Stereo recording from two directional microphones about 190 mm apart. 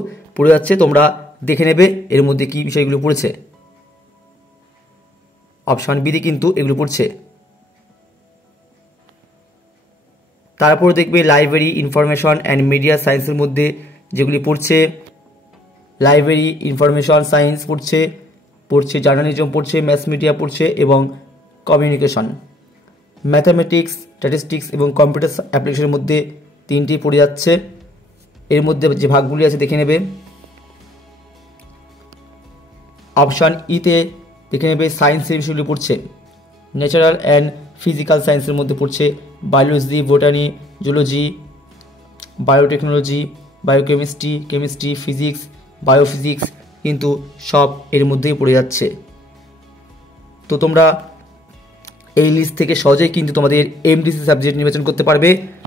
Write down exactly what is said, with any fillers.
পড়ে যাচ্ছে, তোমরা দেখে নেবে এর মধ্যে কি বিষয়গুলো পড়েছে। অপশন বিতে কিন্তু এগুলো পড়ছে। তারপর দেখবে লাইব্রেরি ইনফরমেশন অ্যান্ড মিডিয়া সায়েন্সের মধ্যে যেগুলি পড়ছে, লাইব্রেরি ইনফরমেশন সায়েন্স পড়ছে, পড়ছে জার্নালিজম পড়ছে, ম্যাস মিডিয়া পড়ছে এবং কমিউনিকেশন। ম্যাথামেটিক্স, স্ট্যাটিস্টিক্স এবং কম্পিউটার অ্যাপ্লিকেশনের মধ্যে তিনটি পড়ে যাচ্ছে। এর মধ্যে যে ভাগগুলি আছে দেখে নেবে। অপশান ইতে দেখে নেবে সায়েন্সের বিষয়গুলি পড়ছে, ন্যাচারাল অ্যান্ড ফিজিক্যাল সায়েন্সের মধ্যে পড়ছে biology, botany, zoology, biotechnology, biochemistry, chemistry, physics, biophysics কিন্তু সব এর মধ্যেই পড়ে যাচ্ছে। তো তোমরা এই লিস্ট থেকে সহজেই কিন্তু তোমাদের এমডিসি সাবজেক্ট নির্বাচন করতে পারবে।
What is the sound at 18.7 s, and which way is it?
Speech, 75° left (ahead or behind).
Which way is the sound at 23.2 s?
20° left (ahead or behind).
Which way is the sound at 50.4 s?
15° left (ahead or behind).